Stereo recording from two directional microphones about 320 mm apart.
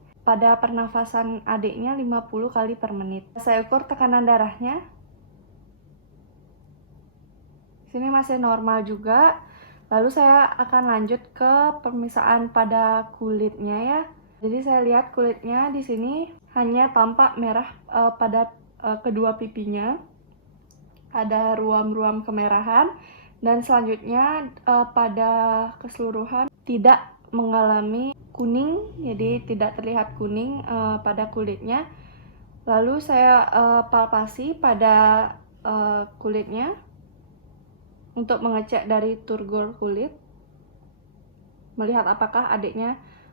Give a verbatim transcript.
Pada pernafasan adiknya lima puluh kali per menit. Saya ukur tekanan darahnya. Sini masih normal juga. Lalu saya akan lanjut ke pemeriksaan pada kulitnya ya. Jadi saya lihat kulitnya di sini hanya tampak merah uh, pada uh, kedua pipinya. Ada ruam-ruam kemerahan dan selanjutnya uh, pada keseluruhan tidak mengalami kuning, jadi tidak terlihat kuning uh, pada kulitnya. Lalu saya uh, palpasi pada uh, kulitnya untuk mengecek dari turgor kulit, melihat apakah adiknya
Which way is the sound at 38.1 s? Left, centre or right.
Right.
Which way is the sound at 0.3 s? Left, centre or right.
Right.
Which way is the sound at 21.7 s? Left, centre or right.
Right.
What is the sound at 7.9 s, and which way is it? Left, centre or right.
A woman's voice, right.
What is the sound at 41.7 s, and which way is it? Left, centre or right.
Speech, right.